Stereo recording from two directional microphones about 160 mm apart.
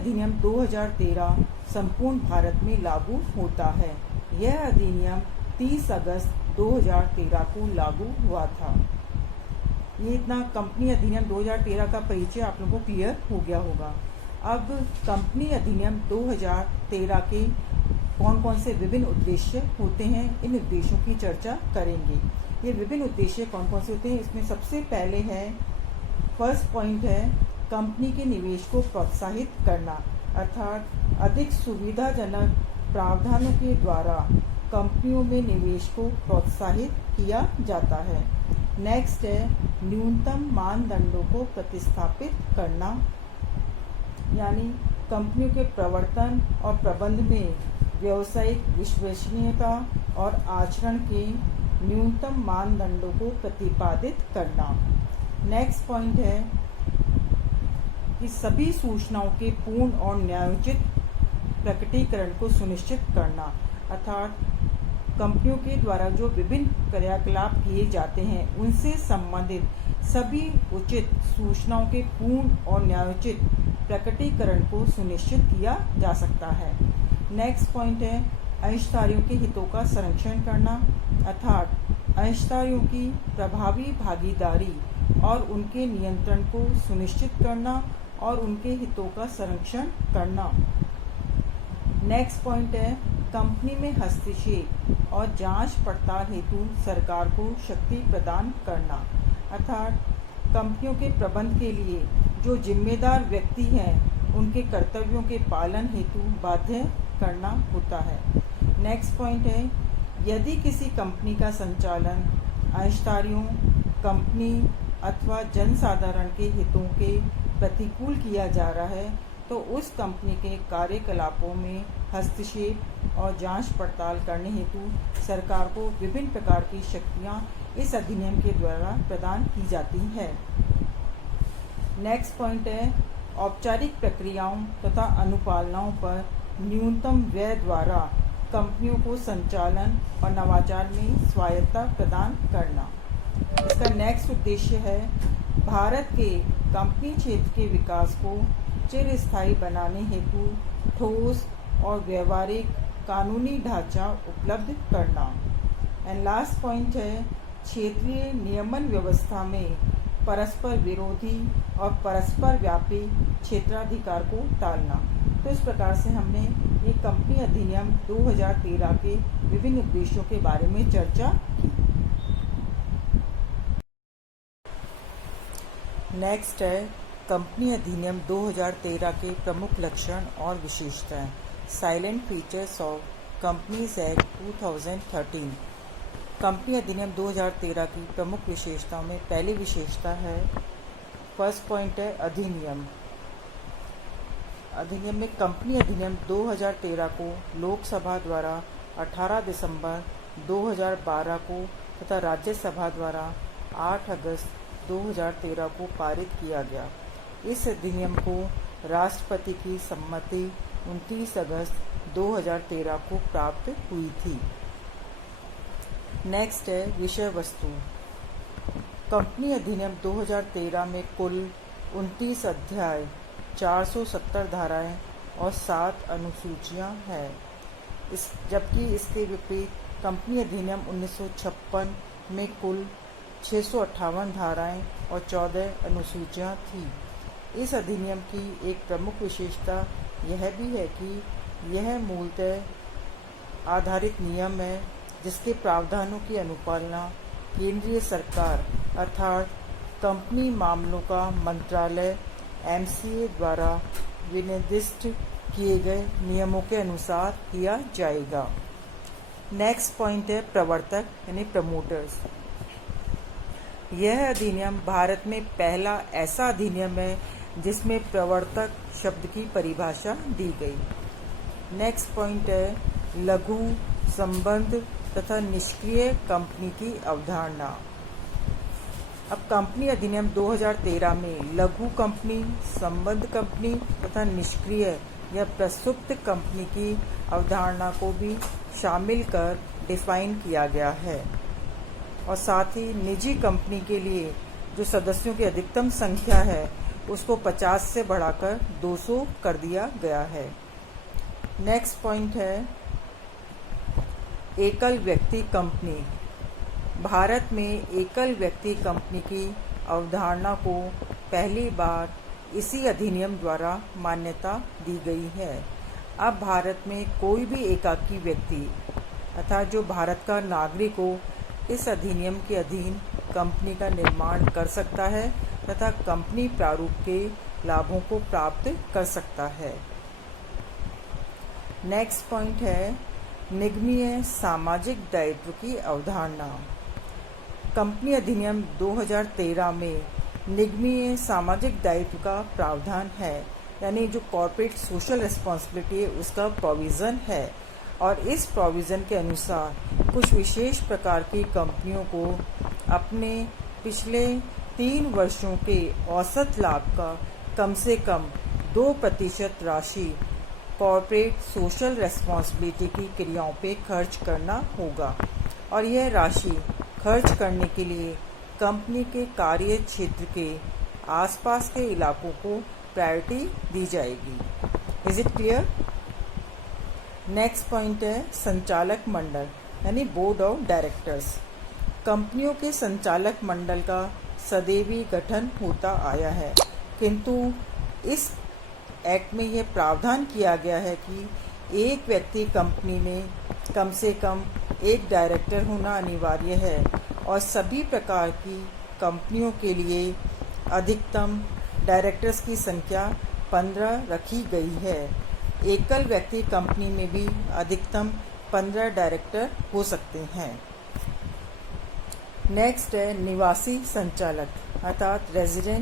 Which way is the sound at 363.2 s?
20° right (ahead or behind).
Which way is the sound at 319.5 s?
15° right (ahead or behind).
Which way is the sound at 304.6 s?
20° right (ahead or behind).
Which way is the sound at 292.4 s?
20° right (ahead or behind).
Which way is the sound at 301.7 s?
20° right (ahead or behind).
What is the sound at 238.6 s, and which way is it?
Speech, 25° right (ahead or behind).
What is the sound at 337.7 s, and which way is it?
Speech, 20° right (ahead or behind).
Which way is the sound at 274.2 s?
20° right (ahead or behind).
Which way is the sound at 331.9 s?
20° right (ahead or behind).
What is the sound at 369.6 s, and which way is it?
A woman's voice, 20° right (ahead or behind).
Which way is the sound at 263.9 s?
15° right (ahead or behind).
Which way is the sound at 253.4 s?
25° right (ahead or behind).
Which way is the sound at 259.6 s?
20° right (ahead or behind).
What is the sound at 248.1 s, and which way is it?
Speech, 25° right (ahead or behind).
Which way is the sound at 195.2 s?
25° right (ahead or behind).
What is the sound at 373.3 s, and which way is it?
A woman's voice, 20° right (ahead or behind).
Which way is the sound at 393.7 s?
20° right (ahead or behind).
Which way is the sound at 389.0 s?
20° right (ahead or behind).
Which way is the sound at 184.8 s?
25° right (ahead or behind).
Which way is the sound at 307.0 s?
15° right (ahead or behind).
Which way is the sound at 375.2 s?
20° right (ahead or behind).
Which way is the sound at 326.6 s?
15° right (ahead or behind).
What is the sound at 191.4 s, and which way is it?
Speech, 20° right (ahead or behind).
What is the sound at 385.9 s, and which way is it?
A woman's voice, 20° right (ahead or behind).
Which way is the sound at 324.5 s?
20° right (ahead or behind).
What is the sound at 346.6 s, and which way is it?
Speech, 20° right (ahead or behind).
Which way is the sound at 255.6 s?
25° right (ahead or behind).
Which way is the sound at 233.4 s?
25° right (ahead or behind).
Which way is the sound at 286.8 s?
20° right (ahead or behind).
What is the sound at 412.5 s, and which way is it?
Speech, 20° right (ahead or behind).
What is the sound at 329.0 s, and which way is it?
Speech, 20° right (ahead or behind).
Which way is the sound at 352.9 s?
20° right (ahead or behind).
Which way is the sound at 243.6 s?
25° right (ahead or behind).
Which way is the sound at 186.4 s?
25° right (ahead or behind).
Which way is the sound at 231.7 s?
25° right (ahead or behind).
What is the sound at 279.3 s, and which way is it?
A woman's voice, 15° right (ahead or behind).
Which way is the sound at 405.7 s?
20° right (ahead or behind).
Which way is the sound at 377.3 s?
20° right (ahead or behind).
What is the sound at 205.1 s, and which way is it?
Speech, 20° right (ahead or behind).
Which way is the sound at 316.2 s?
20° right (ahead or behind).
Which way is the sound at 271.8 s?
20° right (ahead or behind).